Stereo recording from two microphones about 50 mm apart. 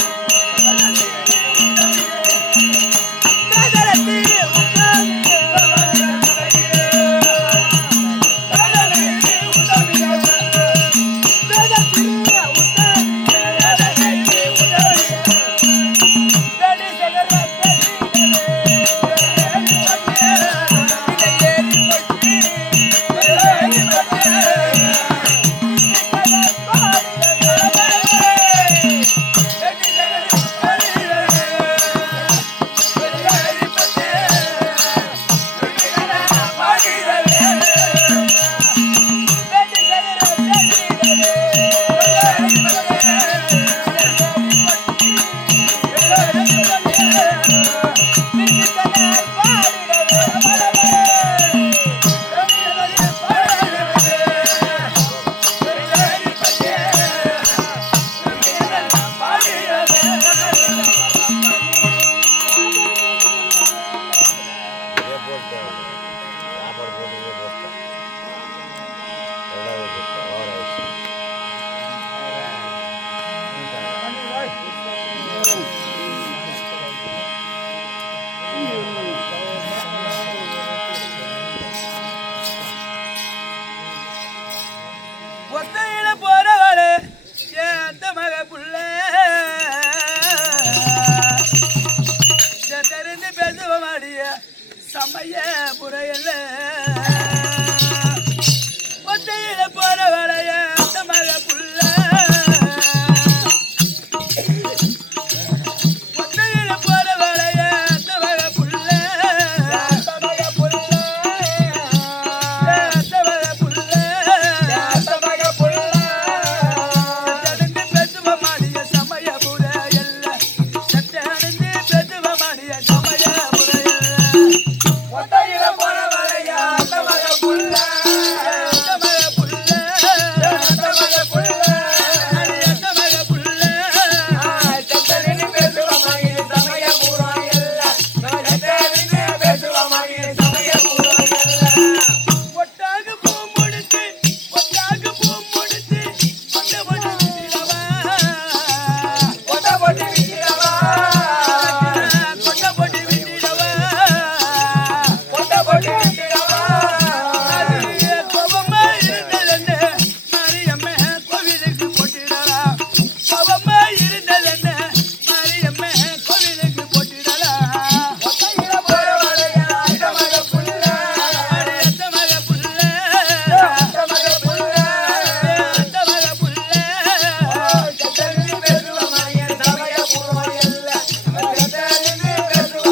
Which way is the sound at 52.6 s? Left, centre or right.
Centre.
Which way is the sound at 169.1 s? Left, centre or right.
Right.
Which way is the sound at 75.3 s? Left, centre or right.
Centre.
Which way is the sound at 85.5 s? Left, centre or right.
Centre.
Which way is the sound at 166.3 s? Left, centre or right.
Centre.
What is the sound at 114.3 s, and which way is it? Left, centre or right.
Music, centre.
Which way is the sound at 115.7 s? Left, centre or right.
Left.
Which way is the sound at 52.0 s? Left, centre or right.
Centre.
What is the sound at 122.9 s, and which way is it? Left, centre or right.
Music, left.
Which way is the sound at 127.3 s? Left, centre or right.
Centre.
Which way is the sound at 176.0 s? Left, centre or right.
Centre.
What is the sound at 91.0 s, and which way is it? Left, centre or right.
Music, left.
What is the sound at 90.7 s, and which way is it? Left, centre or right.
Music, left.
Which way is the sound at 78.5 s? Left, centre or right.
Left.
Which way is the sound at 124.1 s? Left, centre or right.
Left.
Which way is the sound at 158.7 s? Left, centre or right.
Centre.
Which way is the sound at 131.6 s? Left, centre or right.
Right.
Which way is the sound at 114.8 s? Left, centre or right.
Centre.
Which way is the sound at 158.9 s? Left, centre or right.
Right.